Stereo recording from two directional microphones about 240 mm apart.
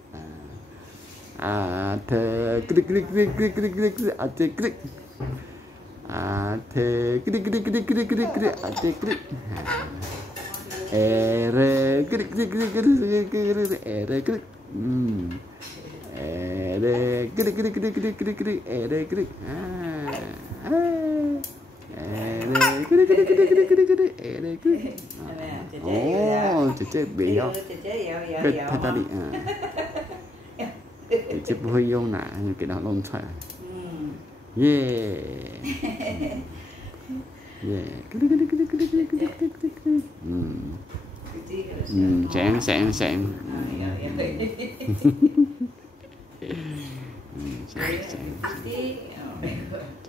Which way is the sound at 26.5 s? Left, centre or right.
Centre.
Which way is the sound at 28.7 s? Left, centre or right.
Centre.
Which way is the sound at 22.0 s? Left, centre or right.
Centre.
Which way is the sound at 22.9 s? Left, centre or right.
Centre.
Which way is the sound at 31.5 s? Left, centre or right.
Centre.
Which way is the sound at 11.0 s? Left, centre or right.
Centre.